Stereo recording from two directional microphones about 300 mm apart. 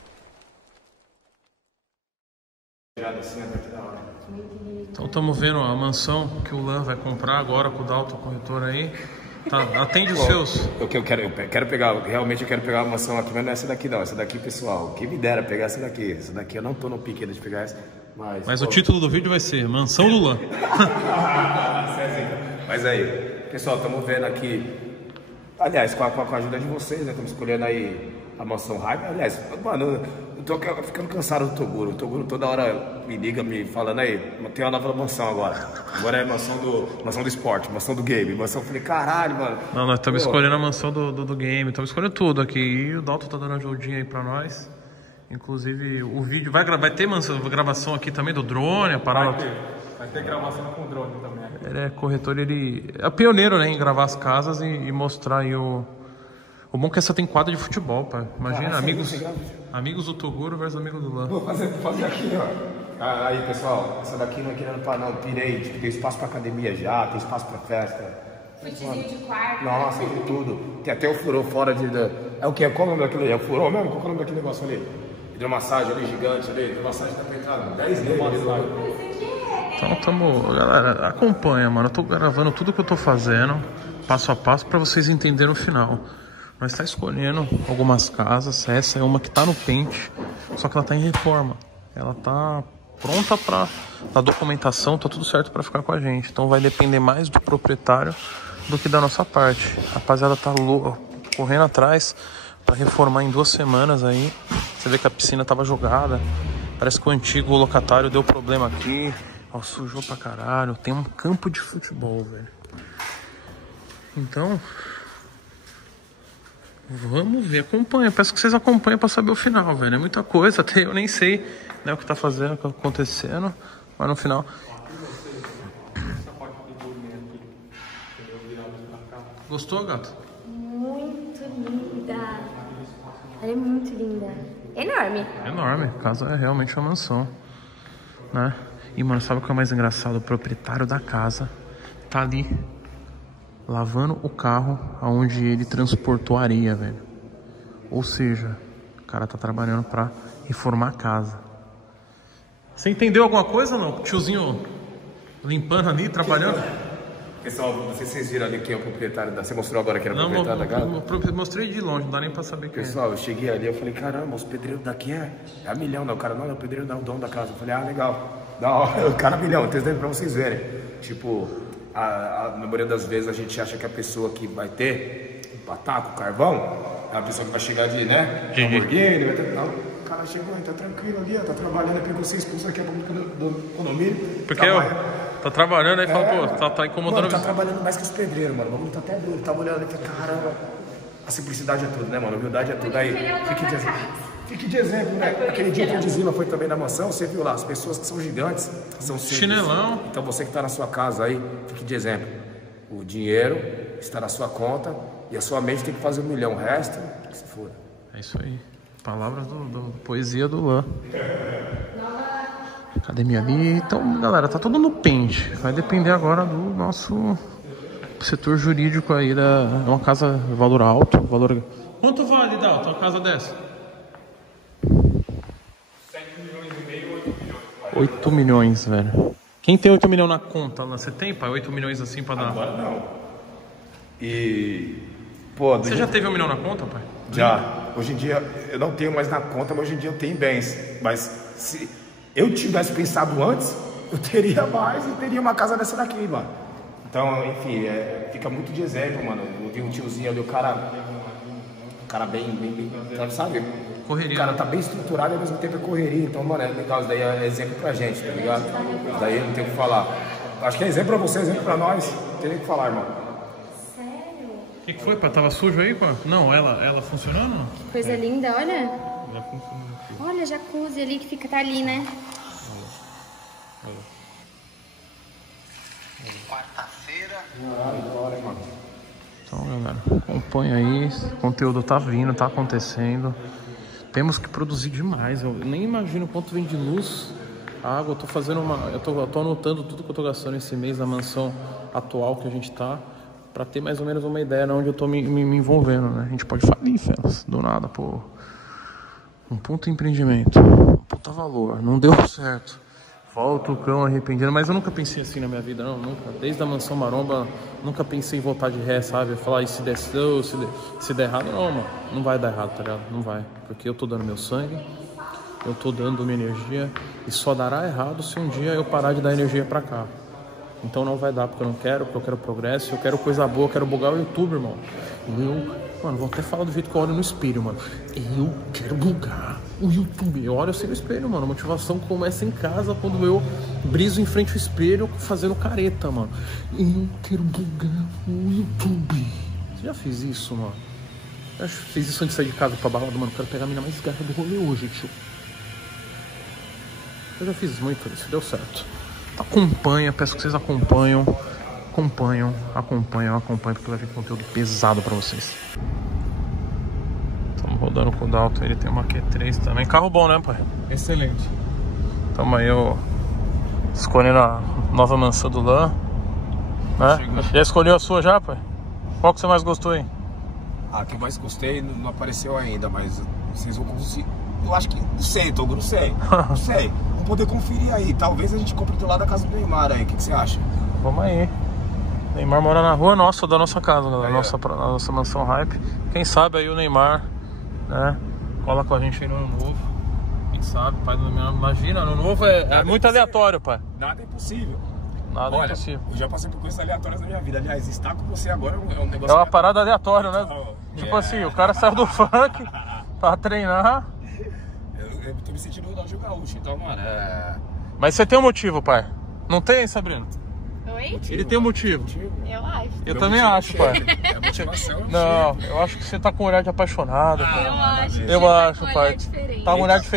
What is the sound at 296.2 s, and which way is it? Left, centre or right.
A man's voice, centre.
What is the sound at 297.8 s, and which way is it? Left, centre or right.
A man's voice, centre.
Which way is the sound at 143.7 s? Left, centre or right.
Centre.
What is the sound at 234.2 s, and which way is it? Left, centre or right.
A man's voice, centre.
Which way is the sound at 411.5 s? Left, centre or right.
Centre.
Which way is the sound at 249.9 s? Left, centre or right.
Centre.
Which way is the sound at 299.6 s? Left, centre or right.
Centre.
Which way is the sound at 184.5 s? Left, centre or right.
Centre.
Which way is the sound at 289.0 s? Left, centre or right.
Centre.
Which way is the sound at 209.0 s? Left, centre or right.
Centre.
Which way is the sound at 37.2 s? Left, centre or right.
Centre.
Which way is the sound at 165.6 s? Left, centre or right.
Centre.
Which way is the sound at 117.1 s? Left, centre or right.
Centre.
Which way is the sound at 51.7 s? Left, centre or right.
Centre.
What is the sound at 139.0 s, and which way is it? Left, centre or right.
A man's voice, centre.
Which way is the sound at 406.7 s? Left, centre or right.
Right.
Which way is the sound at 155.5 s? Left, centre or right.
Centre.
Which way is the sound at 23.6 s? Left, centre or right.
Centre.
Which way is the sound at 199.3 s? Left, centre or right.
Centre.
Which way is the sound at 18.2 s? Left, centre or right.
Centre.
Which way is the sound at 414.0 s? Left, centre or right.
Right.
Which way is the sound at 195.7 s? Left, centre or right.
Centre.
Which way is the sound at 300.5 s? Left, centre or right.
Centre.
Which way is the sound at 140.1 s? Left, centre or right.
Centre.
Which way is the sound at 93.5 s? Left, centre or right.
Centre.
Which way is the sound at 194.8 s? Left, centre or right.
Right.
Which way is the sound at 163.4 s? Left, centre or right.
Centre.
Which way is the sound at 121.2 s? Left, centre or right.
Centre.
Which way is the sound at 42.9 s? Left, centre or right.
Centre.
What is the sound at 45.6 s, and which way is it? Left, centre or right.
A man's voice, centre.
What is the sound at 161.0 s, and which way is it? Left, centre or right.
A man's voice, centre.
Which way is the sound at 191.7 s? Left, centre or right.
Centre.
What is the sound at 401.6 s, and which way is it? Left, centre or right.
Speech, centre.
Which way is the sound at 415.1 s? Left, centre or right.
Centre.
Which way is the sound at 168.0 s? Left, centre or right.
Centre.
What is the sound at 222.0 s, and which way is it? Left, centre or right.
A man's voice, right.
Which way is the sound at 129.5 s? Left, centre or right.
Centre.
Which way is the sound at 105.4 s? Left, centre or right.
Centre.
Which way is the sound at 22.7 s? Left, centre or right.
Centre.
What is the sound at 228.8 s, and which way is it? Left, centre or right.
Speech, left.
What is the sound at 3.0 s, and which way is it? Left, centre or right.
A man's voice, centre.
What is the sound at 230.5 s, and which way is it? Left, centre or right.
A man's voice, centre.